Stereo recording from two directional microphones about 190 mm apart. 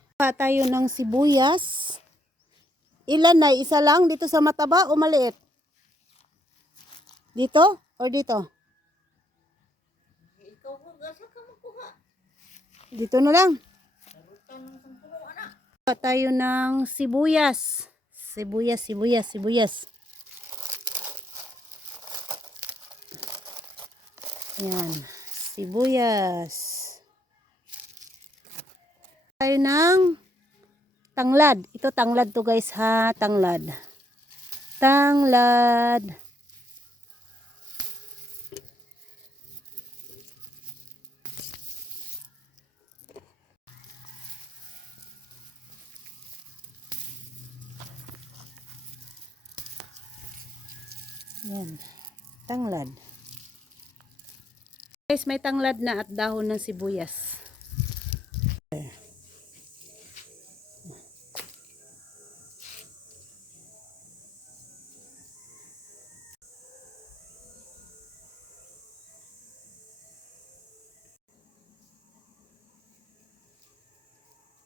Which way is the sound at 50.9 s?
55° right (ahead or behind).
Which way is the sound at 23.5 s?
30° right (ahead or behind).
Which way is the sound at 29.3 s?
15° right (ahead or behind).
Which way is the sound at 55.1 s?
Centre (ahead or behind).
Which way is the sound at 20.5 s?
10° right (ahead or behind).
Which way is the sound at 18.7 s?
20° right (ahead or behind).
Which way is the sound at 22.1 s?
25° right (ahead or behind).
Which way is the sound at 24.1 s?
15° right (ahead or behind).